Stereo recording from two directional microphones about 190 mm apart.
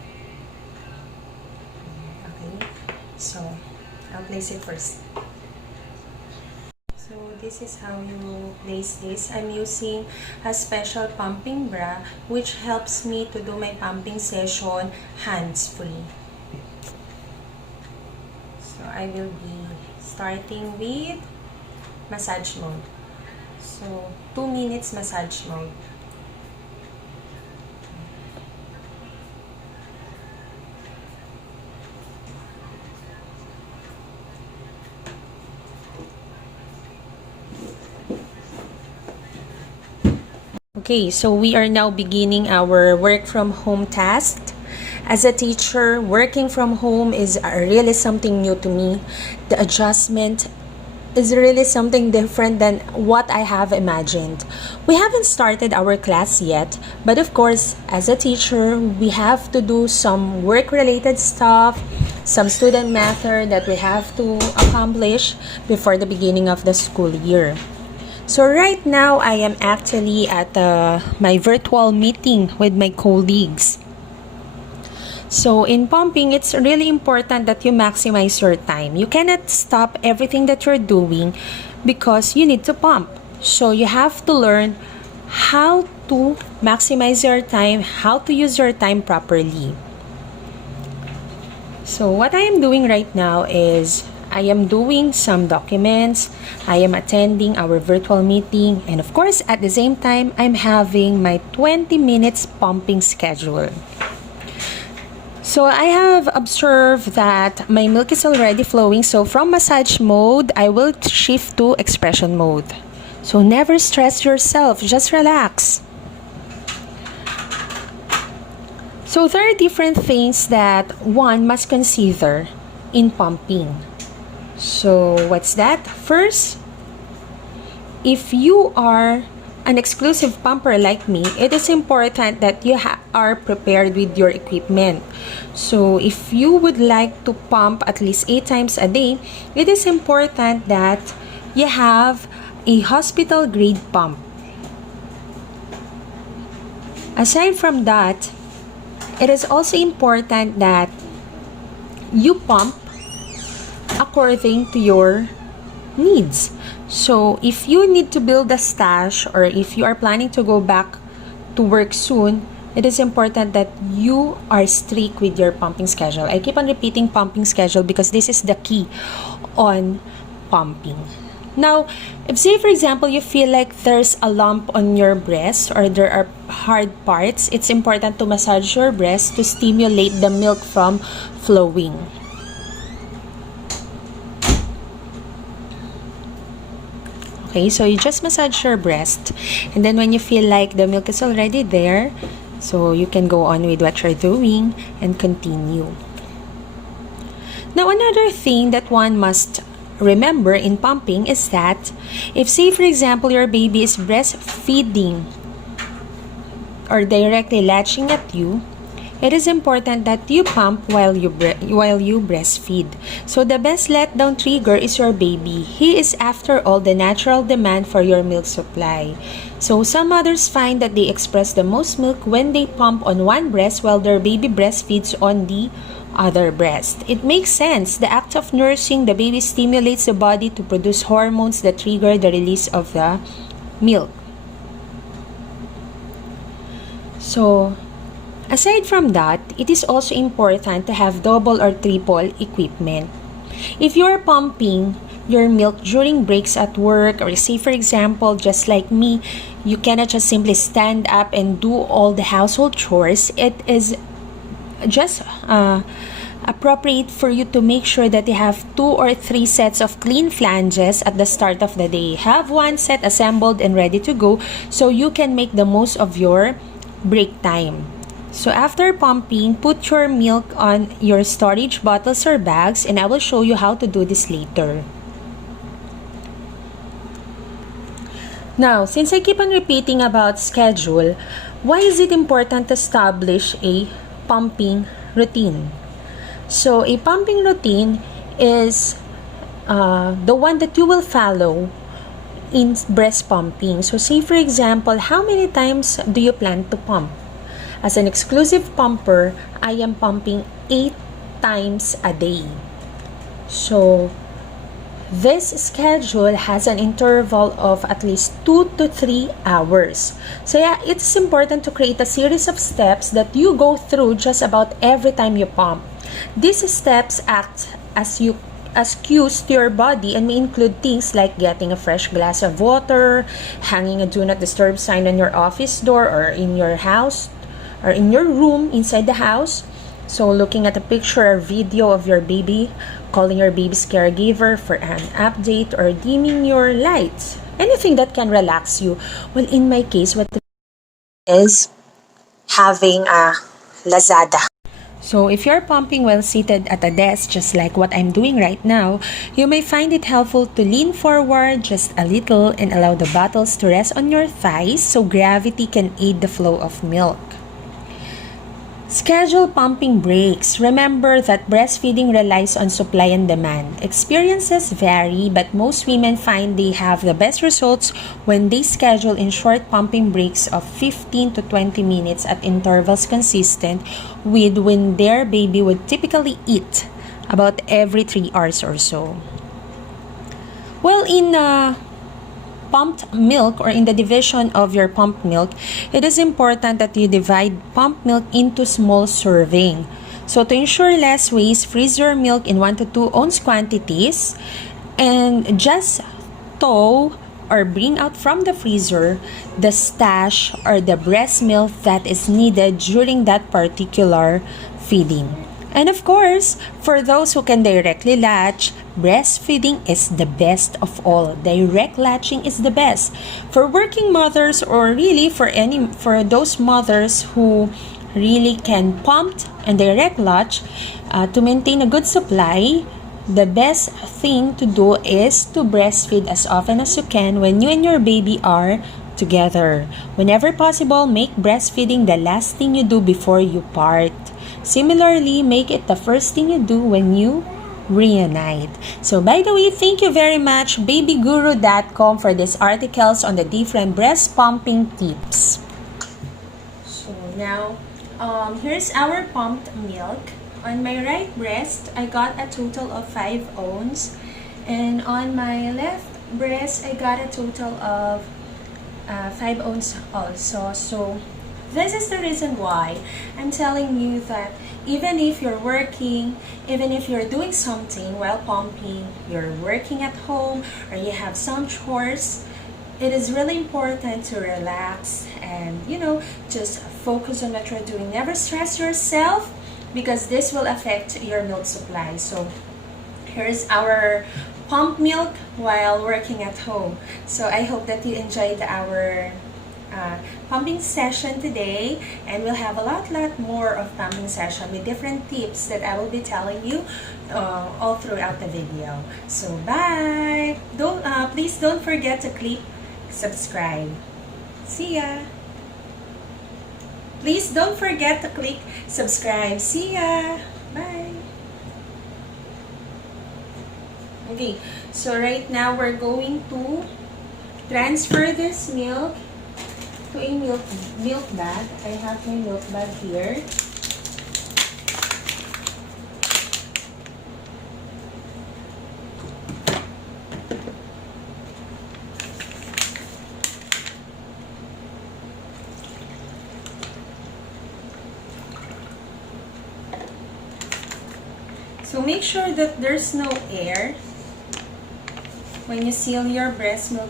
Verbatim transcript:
Okay, so I'll place it first. So this is how you place this. I'm using a special pumping bra which helps me to do my pumping session hands-free. So I will be starting with massage mode. So two minutes massage mode. Okay, so we are now beginning our work from home task. As a teacher, working from home is really something new to me. The adjustment is really something different than what I have imagined. We haven't started our class yet, but of course, as a teacher, we have to do some work-related stuff, some student matter that we have to accomplish before the beginning of the school year. So right now, I am actually at uh, my virtual meeting with my colleagues. So in pumping, it's really important that you maximize your time. You cannot stop everything that you're doing because you need to pump. So you have to learn how to maximize your time, how to use your time properly. So what I am doing right now is I am doing some documents, I am attending our virtual meeting, and of course, at the same time, I'm having my twenty minutes pumping schedule. So I have observed that my milk is already flowing. So from massage mode, I will shift to expression mode. So never stress yourself, just relax. So there are different things that one must consider in pumping. So what's that? First, if you are an exclusive pumper like me, it is important that you ha are prepared with your equipment. So if you would like to pump at least eight times a day, it is important that you have a hospital grade pump. Aside from that, it is also important that you pump according to your needs. So if you need to build a stash or if you are planning to go back to work soon, it is important that you are strict with your pumping schedule. I keep on repeating pumping schedule because this is the key on pumping. Now, if say for example you feel like there's a lump on your breast or there are hard parts, it's important to massage your breast to stimulate the milk from flowing. Okay, so you just massage your breast, and then when you feel like the milk is already there, so you can go on with what you're doing and continue. Now, another thing that one must remember in pumping is that if say for example your baby is breastfeeding or directly latching at you, it is important that you pump while you while you breastfeed. So the best letdown trigger is your baby. He is after all the natural demand for your milk supply. So some mothers find that they express the most milk when they pump on one breast while their baby breastfeeds on the other breast. It makes sense. The act of nursing the baby stimulates the body to produce hormones that trigger the release of the milk. So aside from that, it is also important to have double or triple equipment. If you are pumping your milk during breaks at work, or say for example, just like me, you cannot just simply stand up and do all the household chores, it is just uh, appropriate for you to make sure that you have two or three sets of clean flanges at the start of the day. Have one set assembled and ready to go so you can make the most of your break time. So after pumping, put your milk on your storage bottles or bags, and I will show you how to do this later. Now, since I keep on repeating about schedule, why is it important to establish a pumping routine? So, a pumping routine is uh, the one that you will follow in breast pumping. So, say for example, how many times do you plan to pump? As an exclusive pumper, I am pumping eight times a day. So, this schedule has an interval of at least two to three hours. So yeah, it's important to create a series of steps that you go through just about every time you pump. These steps act as you as cues to your body and may include things like getting a fresh glass of water, hanging a do not disturb sign on your office door or in your house or in your room inside the house. So looking at a picture or video of your baby, calling your baby's caregiver for an update, or dimming your lights. Anything that can relax you. Well, in my case, what is having a Lazada. So if you're pumping while seated at a desk, just like what I'm doing right now, you may find it helpful to lean forward just a little and allow the bottles to rest on your thighs so gravity can aid the flow of milk. Schedule pumping breaks. Remember that breastfeeding relies on supply and demand. Experiences vary, but most women find they have the best results when they schedule in short pumping breaks of fifteen to twenty minutes at intervals consistent with when their baby would typically eat, about every three hours or so. Well, in uh, pumped milk, or in the division of your pumped milk, it is important that you divide pumped milk into small serving. So to ensure less waste, freeze your milk in one to two ounce quantities and just thaw or bring out from the freezer the stash or the breast milk that is needed during that particular feeding. And of course, for those who can directly latch, breastfeeding is the best of all. Direct latching is the best. For working mothers, or really for any for those mothers who really can pump and direct latch, uh, to maintain a good supply, the best thing to do is to breastfeed as often as you can when you and your baby are together. Whenever possible, make breastfeeding the last thing you do before you part. Similarly, make it the first thing you do when you reunite. So by the way, thank you very much baby guru dot com for these articles on the different breast pumping tips. So now, um, here's our pumped milk. On my right breast, I got a total of five ounces. And on my left breast, I got a total of uh, five ounces also. So this is the reason why I'm telling you that even if you're working, even if you're doing something while pumping, you're working at home, or you have some chores, it is really important to relax and, you know, just focus on what you're doing. Never stress yourself, because this will affect your milk supply. So here's our pump milk while working at home. So I hope that you enjoyed our Uh, pumping session today, and we'll have a lot lot more of pumping session with different tips that I will be telling you uh, all throughout the video. So bye. Don't uh, please don't forget to click subscribe. See ya. Please don't forget to click subscribe. See ya. Bye. Okay, so right now we're going to transfer this milk to a milk, milk bag. I have my milk bag here. So make sure that there's no air when you seal your breast milk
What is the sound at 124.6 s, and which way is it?
Speech, 50° left (ahead or behind).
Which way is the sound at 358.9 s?
40° left (ahead or behind).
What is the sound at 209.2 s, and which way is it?
A woman's voice, 40° left (ahead or behind).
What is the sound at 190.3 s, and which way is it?
A woman's voice, 40° left (ahead or behind).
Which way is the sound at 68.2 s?
15° left (ahead or behind).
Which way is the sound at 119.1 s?
50° left (ahead or behind).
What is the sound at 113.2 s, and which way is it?
A woman's voice, 50° left (ahead or behind).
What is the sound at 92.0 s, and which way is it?
A woman's voice, 55° left (ahead or behind).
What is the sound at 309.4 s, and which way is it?
A woman's voice, 35° left (ahead or behind).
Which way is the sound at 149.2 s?
45° left (ahead or behind).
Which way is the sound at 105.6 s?
60° left (ahead or behind).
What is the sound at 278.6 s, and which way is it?
A woman's voice, 40° left (ahead or behind).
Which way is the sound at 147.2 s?
40° left (ahead or behind).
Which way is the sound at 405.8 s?
40° left (ahead or behind).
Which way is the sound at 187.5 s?
40° left (ahead or behind).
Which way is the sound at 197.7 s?
40° left (ahead or behind).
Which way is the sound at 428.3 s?
30° left (ahead or behind).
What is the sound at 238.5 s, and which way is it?
A woman's voice, 45° left (ahead or behind).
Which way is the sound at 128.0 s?
50° left (ahead or behind).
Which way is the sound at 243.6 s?
35° left (ahead or behind).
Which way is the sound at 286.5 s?
40° left (ahead or behind).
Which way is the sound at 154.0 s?
45° left (ahead or behind).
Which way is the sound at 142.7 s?
50° left (ahead or behind).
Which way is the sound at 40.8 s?
40° left (ahead or behind).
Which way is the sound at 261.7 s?
40° left (ahead or behind).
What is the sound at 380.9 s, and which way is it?
A woman's voice, 40° left (ahead or behind).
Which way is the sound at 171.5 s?
40° left (ahead or behind).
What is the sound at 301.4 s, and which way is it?
A woman's voice, 40° left (ahead or behind).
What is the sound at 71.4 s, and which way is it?
A woman's voice, 50° left (ahead or behind).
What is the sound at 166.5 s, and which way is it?
A woman's voice, 30° left (ahead or behind).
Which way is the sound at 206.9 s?
40° left (ahead or behind).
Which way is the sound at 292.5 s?
45° left (ahead or behind).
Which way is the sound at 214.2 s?
40° left (ahead or behind).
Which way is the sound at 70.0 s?
30° left (ahead or behind).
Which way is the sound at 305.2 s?
35° left (ahead or behind).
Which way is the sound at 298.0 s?
35° left (ahead or behind).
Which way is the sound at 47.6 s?
15° left (ahead or behind).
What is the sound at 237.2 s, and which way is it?
Speech, 35° left (ahead or behind).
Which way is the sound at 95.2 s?
50° left (ahead or behind).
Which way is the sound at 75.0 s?
35° left (ahead or behind).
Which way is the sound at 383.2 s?
40° left (ahead or behind).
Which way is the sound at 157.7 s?
45° left (ahead or behind).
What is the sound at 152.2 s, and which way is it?
A woman's voice, 35° left (ahead or behind).